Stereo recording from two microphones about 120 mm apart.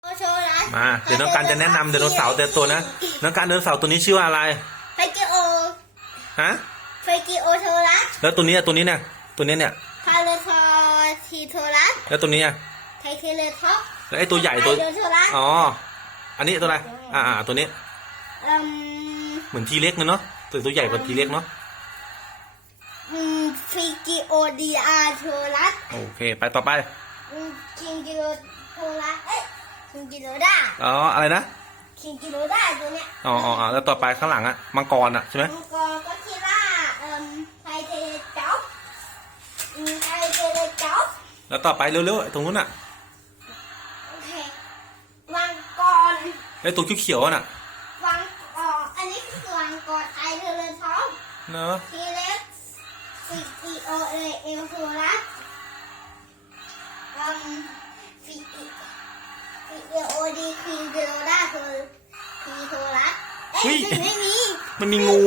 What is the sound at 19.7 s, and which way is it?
A man's voice, centre (ahead or behind).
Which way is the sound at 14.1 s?
5° left (ahead or behind).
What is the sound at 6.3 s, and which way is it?
Speech, centre (ahead or behind).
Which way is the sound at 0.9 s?
5° left (ahead or behind).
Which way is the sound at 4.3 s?
10° left (ahead or behind).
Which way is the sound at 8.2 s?
15° left (ahead or behind).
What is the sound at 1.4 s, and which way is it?
Speech, 20° left (ahead or behind).